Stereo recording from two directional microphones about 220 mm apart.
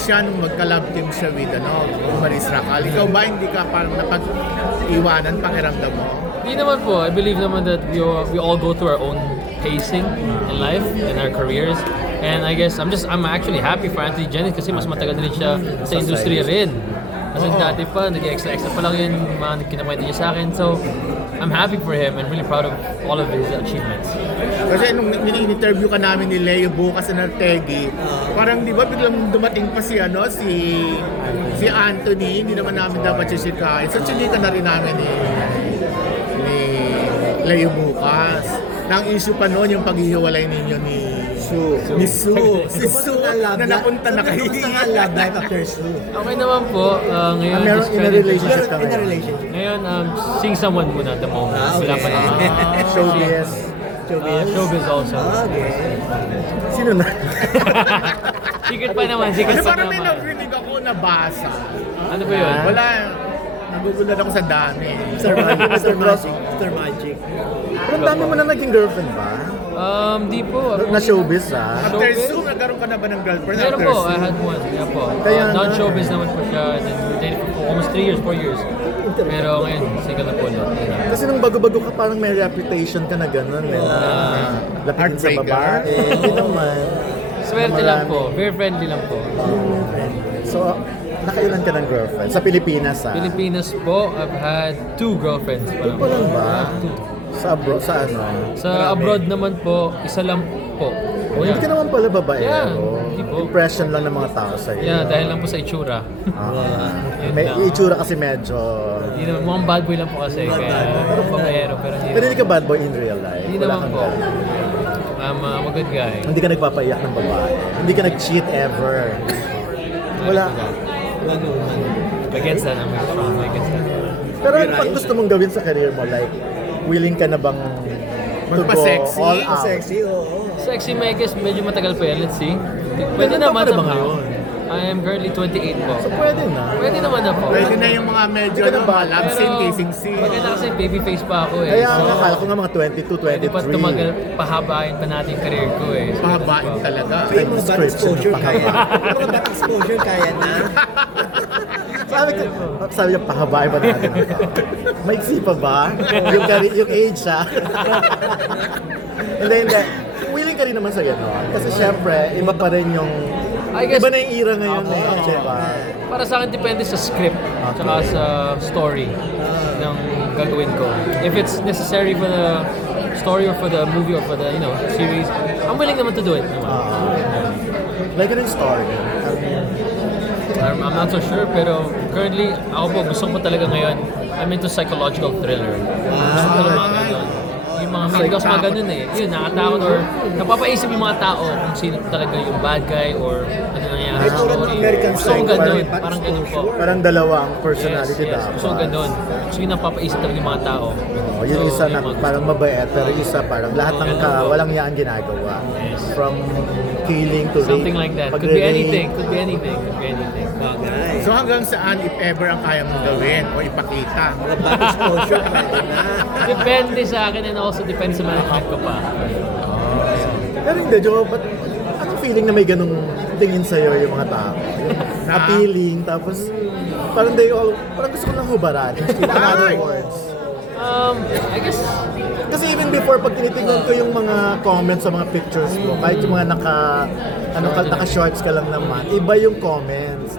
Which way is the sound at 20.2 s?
5° right (ahead or behind).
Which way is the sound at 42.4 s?
45° left (ahead or behind).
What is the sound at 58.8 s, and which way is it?
Speech, centre (ahead or behind).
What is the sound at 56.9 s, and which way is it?
A man's voice, 10° right (ahead or behind).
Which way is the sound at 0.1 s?
50° left (ahead or behind).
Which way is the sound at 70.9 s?
15° right (ahead or behind).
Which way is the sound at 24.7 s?
50° left (ahead or behind).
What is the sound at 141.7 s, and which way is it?
Speech, 20° right (ahead or behind).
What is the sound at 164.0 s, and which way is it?
A man's voice, 25° right (ahead or behind).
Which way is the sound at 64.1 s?
50° left (ahead or behind).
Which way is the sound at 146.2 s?
50° left (ahead or behind).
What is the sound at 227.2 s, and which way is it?
Speech, 20° right (ahead or behind).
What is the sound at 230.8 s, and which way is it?
A woman's voice, 5° right (ahead or behind).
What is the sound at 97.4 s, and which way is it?
Speech, 15° right (ahead or behind).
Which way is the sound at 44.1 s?
50° left (ahead or behind).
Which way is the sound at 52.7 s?
50° left (ahead or behind).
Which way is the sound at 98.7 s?
Centre (ahead or behind).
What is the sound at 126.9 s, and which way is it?
Speech, 15° right (ahead or behind).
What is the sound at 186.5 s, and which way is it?
A man's voice, 50° left (ahead or behind).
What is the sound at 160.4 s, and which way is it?
A man's voice, 20° right (ahead or behind).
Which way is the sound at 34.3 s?
50° left (ahead or behind).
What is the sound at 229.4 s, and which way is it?
Speech, 50° left (ahead or behind).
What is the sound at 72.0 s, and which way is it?
A man's voice, 50° left (ahead or behind).